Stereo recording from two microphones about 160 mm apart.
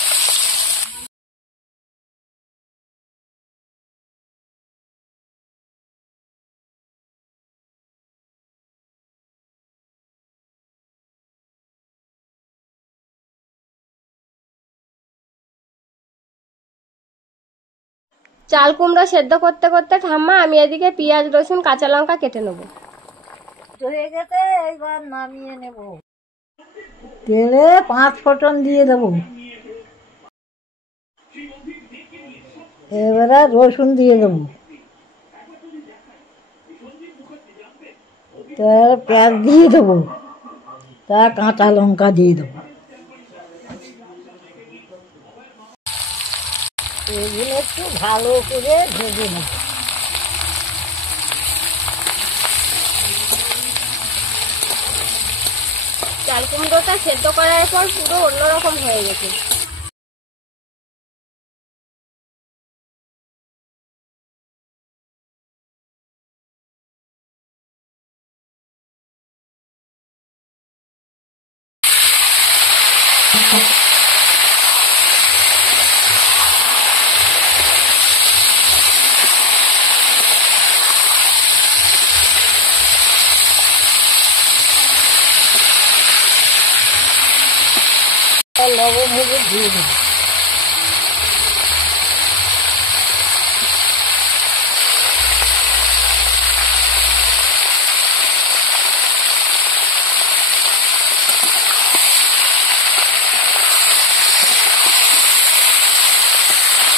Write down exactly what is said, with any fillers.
চাল কুমড়ো সেদ্ধ করতে করতে ঠাম্মা আমি এদিকে পেঁয়াজ রসুন কাঁচা লঙ্কা কেটে নেব। হয়ে গেছে, এইবার নামিয়ে নেব। তেলে পাঁচ ফোড়ন দিয়ে দেবো। এবারে রসুন দিয়ে দেবো। তার পেঁয়াজ দিয়ে দেবো। তা কাঁচা লঙ্কা দিয়ে দেবো। এগুলো একটু ভালো করে ভেজে নেব। চাল কুমড়োটা সেদ্ধ করার পর পুরো অন্যরকম হয়ে গেছে। লবণ হলুদ দিয়ে দেব।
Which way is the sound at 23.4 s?
15° left (ahead or behind).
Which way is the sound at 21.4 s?
25° right (ahead or behind).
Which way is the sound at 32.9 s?
20° left (ahead or behind).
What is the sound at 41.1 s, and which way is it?
Speech, 30° left (ahead or behind).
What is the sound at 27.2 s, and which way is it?
Speech, 20° left (ahead or behind).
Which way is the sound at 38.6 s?
30° left (ahead or behind).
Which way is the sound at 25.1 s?
15° left (ahead or behind).